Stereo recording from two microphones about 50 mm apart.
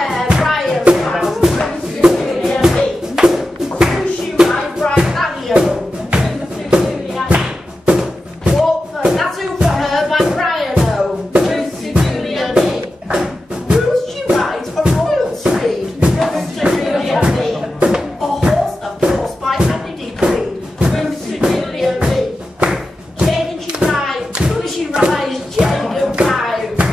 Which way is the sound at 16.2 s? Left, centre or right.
Centre.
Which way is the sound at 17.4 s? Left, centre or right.
Centre.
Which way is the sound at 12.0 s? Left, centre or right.
Centre.